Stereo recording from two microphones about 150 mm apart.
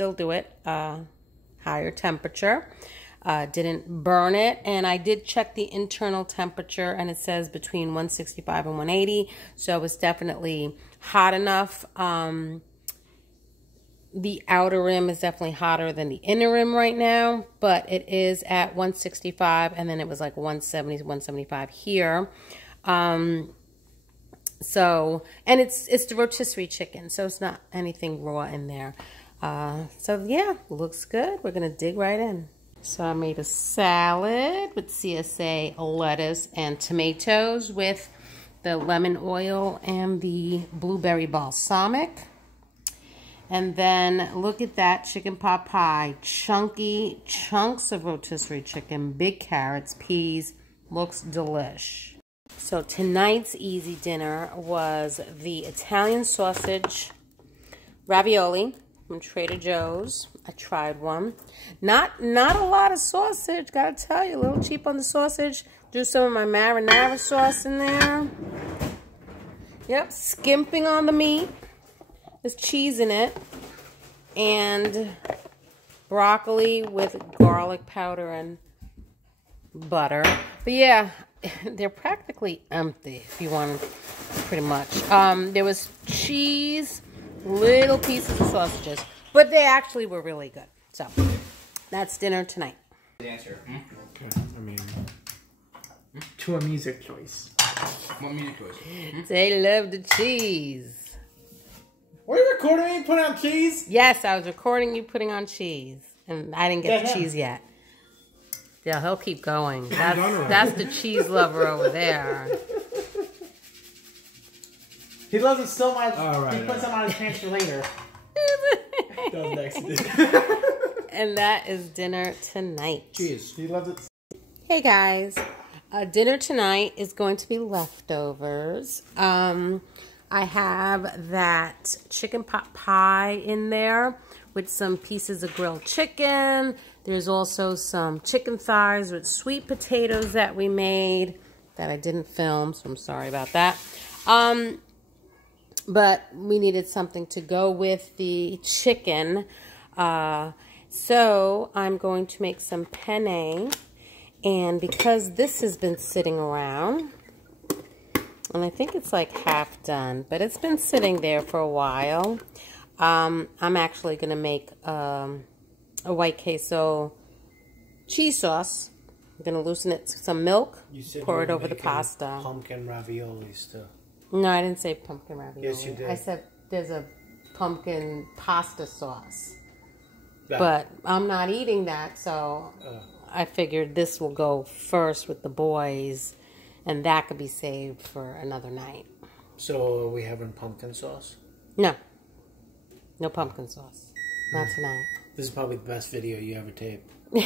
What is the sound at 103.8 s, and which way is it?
Speech, 10° right (ahead or behind).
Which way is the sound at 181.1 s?
30° right (ahead or behind).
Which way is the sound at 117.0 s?
5° right (ahead or behind).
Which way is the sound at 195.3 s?
70° right (ahead or behind).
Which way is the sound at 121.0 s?
10° right (ahead or behind).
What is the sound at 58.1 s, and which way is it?
Speech, 15° right (ahead or behind).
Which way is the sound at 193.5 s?
30° right (ahead or behind).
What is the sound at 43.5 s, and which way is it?
A woman's voice, 10° right (ahead or behind).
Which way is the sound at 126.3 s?
Centre (ahead or behind).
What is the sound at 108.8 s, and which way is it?
Speech, 10° right (ahead or behind).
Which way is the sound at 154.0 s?
15° right (ahead or behind).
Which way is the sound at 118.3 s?
5° right (ahead or behind).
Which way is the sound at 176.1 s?
30° right (ahead or behind).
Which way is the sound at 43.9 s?
10° right (ahead or behind).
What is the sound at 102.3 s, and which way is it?
A man's voice, 50° left (ahead or behind).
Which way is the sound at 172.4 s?
50° right (ahead or behind).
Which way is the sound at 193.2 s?
15° right (ahead or behind).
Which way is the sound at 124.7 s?
25° right (ahead or behind).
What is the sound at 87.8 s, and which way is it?
Speech, 10° right (ahead or behind).